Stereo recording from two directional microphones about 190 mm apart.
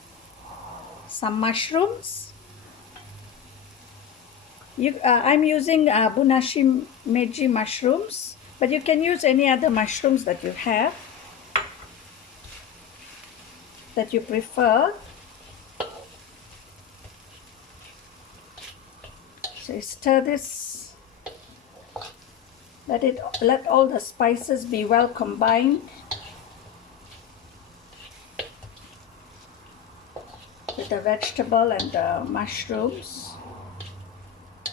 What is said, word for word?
some mushrooms. You, uh, I'm using uh, Bunashi Meiji mushrooms, but you can use any other mushrooms that you have, that you prefer. So you stir this, let it, let all the spices be well combined. With the vegetable and the mushrooms.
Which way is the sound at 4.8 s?
35° left (ahead or behind).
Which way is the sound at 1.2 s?
30° left (ahead or behind).